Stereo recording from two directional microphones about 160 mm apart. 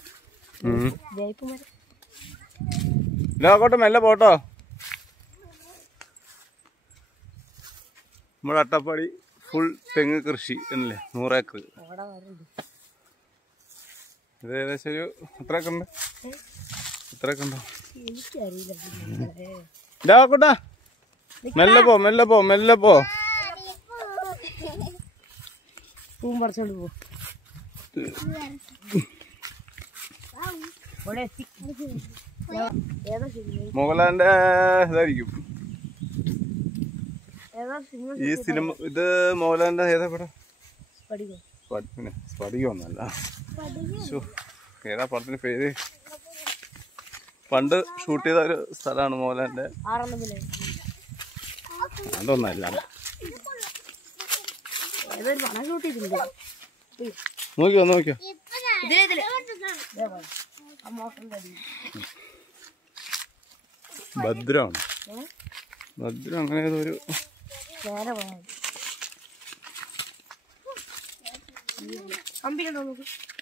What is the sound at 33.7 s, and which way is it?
Speech, centre (ahead or behind).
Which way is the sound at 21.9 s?
30° left (ahead or behind).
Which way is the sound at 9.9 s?
10° left (ahead or behind).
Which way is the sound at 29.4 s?
20° right (ahead or behind).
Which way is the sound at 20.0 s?
35° left (ahead or behind).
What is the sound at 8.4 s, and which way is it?
Speech, 15° left (ahead or behind).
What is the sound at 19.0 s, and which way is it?
Speech, 25° left (ahead or behind).